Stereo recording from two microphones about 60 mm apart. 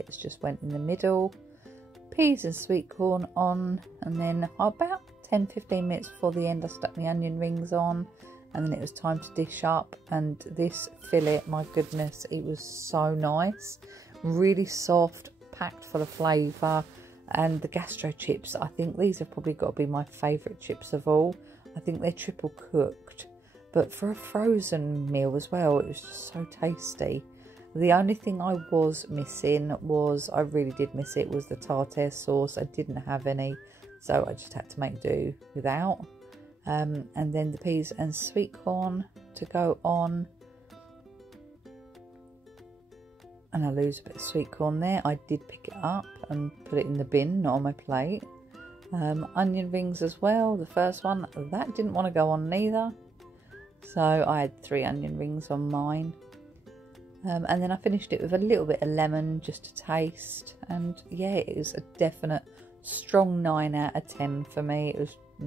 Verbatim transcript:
It's just went in the middle. Peas and sweet corn on, and then about ten fifteen minutes before the end I stuck my onion rings on, and then it was time to dish up. And this fillet, my goodness, it was so nice, really soft, packed full of flavour. And the gastro chips, I think these have probably got to be my favourite chips of all. I think they're triple cooked, but for a frozen meal as well, it was just so tasty. The only thing I was missing was, I really did miss it, was the tartare sauce. I didn't have any, so I just had to make do without. Um, and then the peas and sweet corn to go on. And I lose a bit of sweet corn there. I did pick it up and put it in the bin, not on my plate. Um, onion rings as well, the first one, that didn't want to go on neither. So I had three onion rings on mine. Um, and then I finished it with a little bit of lemon just to taste. And yeah, it was a definite strong nine out of ten for me. It was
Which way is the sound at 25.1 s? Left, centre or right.
Right.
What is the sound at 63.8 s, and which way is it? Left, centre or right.
Speech, right.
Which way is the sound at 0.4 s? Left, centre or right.
Right.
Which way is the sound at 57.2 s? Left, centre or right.
Right.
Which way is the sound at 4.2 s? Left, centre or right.
Right.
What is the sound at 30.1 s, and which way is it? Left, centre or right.
Speech, right.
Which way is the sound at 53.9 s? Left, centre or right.
Right.